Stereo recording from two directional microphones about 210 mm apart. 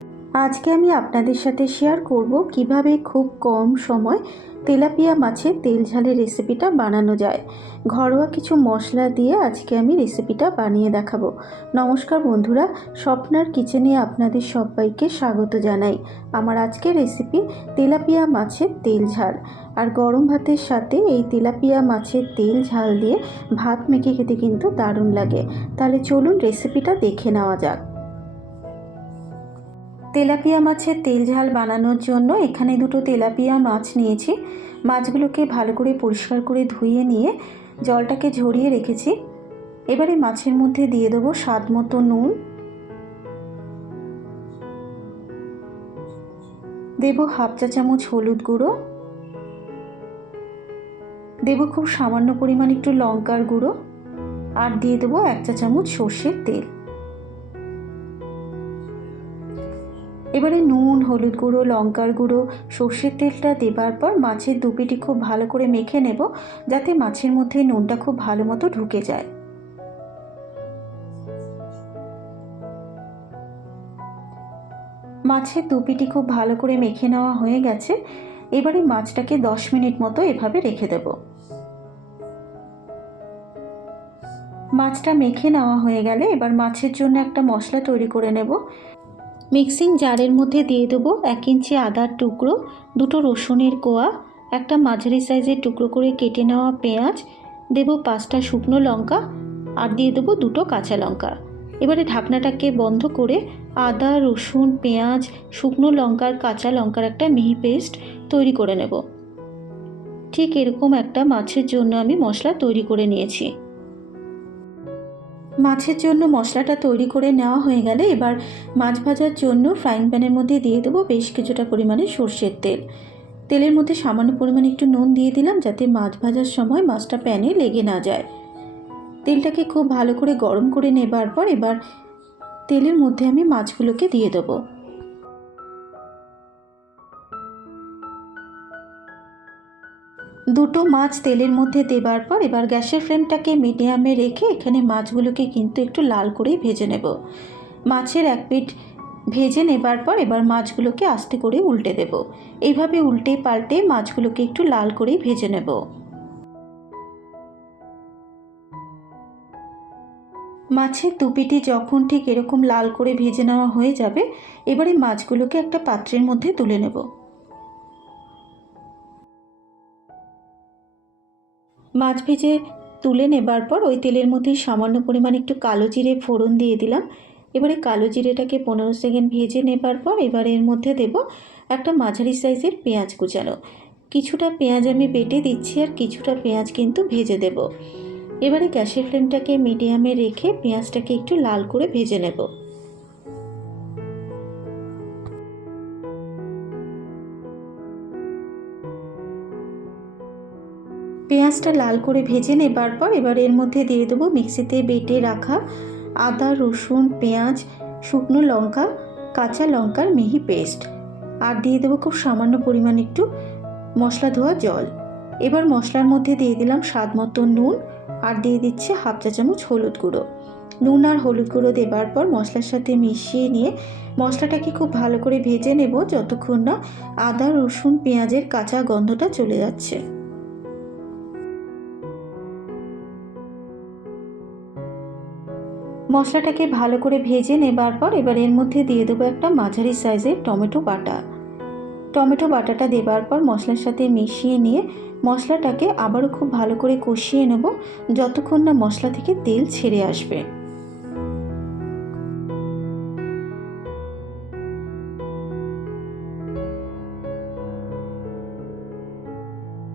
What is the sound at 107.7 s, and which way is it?
Speech, 35° right (ahead or behind).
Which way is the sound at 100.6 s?
40° right (ahead or behind).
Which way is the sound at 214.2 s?
35° right (ahead or behind).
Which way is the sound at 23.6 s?
10° right (ahead or behind).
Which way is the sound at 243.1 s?
15° right (ahead or behind).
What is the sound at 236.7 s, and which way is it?
Speech, 35° right (ahead or behind).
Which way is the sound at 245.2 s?
20° right (ahead or behind).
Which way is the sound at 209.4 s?
35° right (ahead or behind).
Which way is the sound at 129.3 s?
35° right (ahead or behind).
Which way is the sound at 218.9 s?
35° right (ahead or behind).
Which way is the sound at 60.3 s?
25° right (ahead or behind).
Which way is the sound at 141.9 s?
40° right (ahead or behind).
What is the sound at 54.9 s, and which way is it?
A woman's voice, 20° right (ahead or behind).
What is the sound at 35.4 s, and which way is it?
A woman's voice, 25° right (ahead or behind).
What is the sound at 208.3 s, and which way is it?
A woman's voice, 20° right (ahead or behind).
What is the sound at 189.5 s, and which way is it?
A woman's voice, 40° right (ahead or behind).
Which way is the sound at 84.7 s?
25° right (ahead or behind).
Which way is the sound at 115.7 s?
40° right (ahead or behind).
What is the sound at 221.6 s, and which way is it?
A woman's voice, 25° right (ahead or behind).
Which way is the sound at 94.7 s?
Centre (ahead or behind).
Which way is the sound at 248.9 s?
35° right (ahead or behind).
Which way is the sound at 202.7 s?
40° right (ahead or behind).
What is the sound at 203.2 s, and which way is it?
A woman's voice, 20° right (ahead or behind).